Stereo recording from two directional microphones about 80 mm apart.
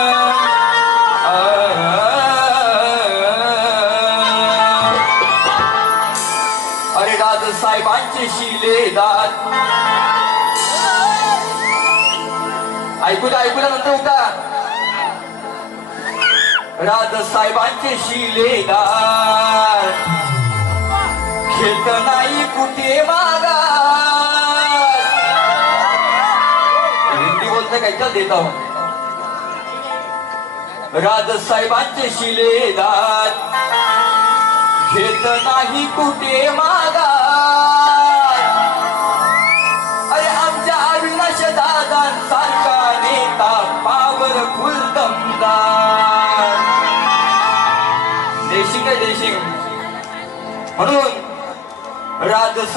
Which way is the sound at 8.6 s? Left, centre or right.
Left.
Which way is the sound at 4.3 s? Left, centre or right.
Left.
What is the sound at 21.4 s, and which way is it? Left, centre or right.
Music, left.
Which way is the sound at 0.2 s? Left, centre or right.
Left.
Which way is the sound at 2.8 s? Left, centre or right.
Left.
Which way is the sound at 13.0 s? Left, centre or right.
Left.